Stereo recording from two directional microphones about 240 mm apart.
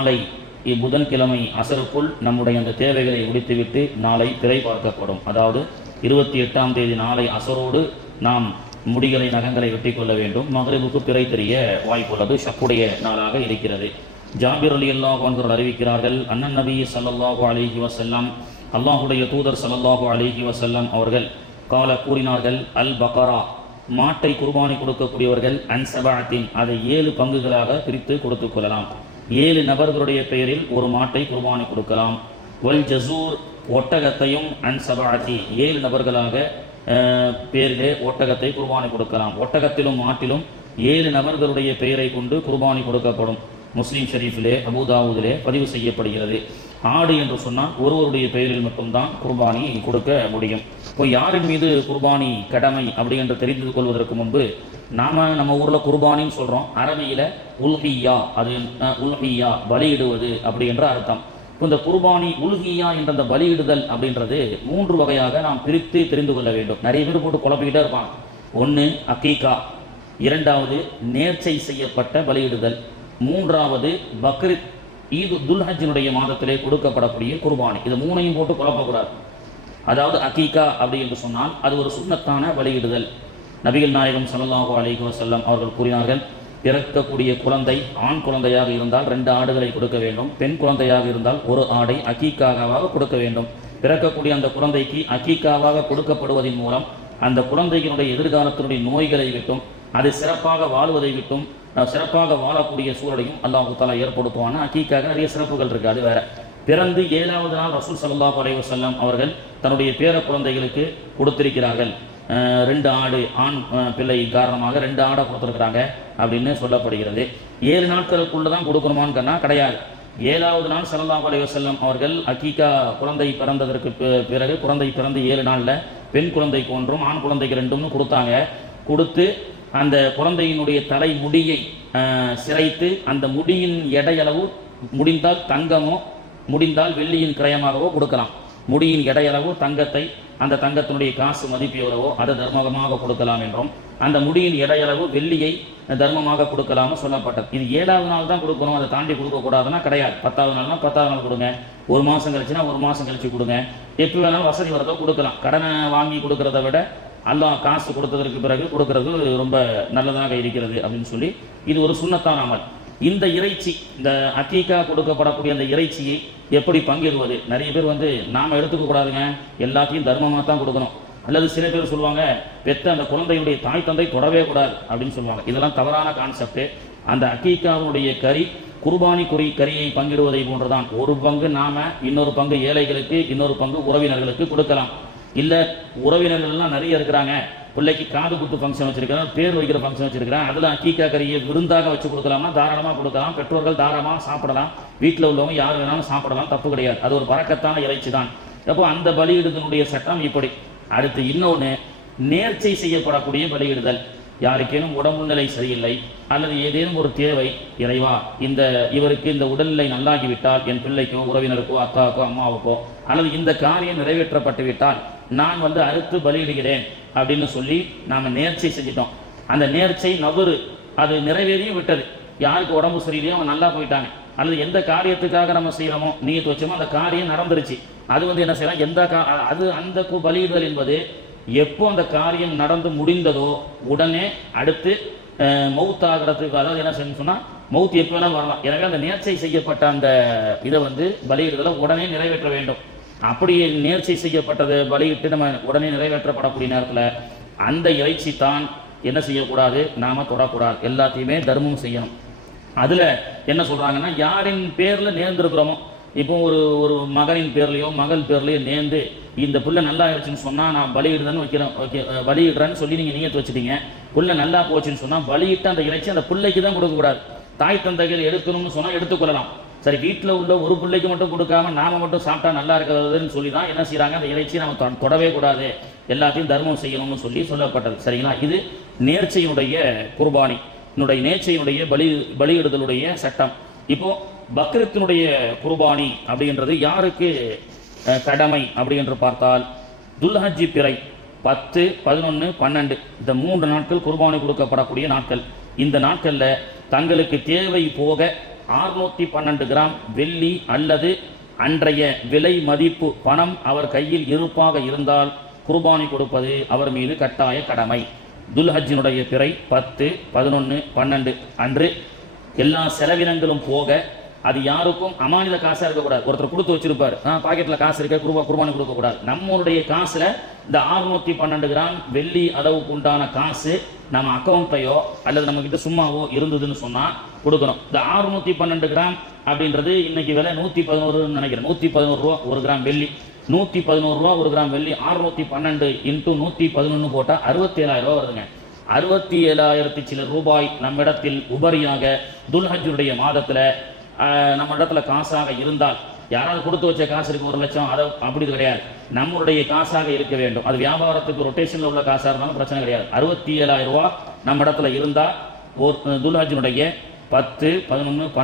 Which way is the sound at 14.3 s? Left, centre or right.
Left.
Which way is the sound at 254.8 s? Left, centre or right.
Left.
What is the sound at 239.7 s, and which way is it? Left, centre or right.
A man's voice, left.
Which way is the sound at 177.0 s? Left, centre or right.
Left.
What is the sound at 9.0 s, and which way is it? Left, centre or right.
A man's voice, left.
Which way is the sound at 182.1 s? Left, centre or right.
Left.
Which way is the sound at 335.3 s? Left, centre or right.
Left.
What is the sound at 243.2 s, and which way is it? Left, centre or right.
A man's voice, left.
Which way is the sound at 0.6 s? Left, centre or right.
Left.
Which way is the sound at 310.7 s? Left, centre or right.
Left.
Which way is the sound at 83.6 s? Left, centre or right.
Left.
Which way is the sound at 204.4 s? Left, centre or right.
Left.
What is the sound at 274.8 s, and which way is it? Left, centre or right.
A man's voice, left.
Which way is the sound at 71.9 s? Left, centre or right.
Left.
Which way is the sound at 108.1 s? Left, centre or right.
Left.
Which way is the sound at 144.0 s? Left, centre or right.
Left.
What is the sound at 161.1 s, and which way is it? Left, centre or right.
A man's voice, left.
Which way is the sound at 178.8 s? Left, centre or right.
Left.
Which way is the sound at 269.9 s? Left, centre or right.
Left.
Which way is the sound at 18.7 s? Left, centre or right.
Left.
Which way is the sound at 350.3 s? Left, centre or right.
Left.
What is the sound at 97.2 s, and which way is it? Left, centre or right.
A man's voice, left.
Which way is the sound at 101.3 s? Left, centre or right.
Left.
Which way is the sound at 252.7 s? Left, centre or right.
Left.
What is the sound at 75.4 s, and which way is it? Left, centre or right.
A man's voice, left.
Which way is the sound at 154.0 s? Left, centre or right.
Left.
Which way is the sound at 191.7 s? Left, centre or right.
Left.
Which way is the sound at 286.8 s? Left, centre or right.
Left.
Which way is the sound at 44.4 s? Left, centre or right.
Left.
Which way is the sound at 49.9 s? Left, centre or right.
Left.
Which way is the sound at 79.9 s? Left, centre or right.
Left.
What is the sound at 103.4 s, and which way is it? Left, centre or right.
A man's voice, left.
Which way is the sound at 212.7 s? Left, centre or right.
Left.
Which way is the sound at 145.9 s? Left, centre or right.
Left.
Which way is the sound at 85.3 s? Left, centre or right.
Left.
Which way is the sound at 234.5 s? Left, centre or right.
Left.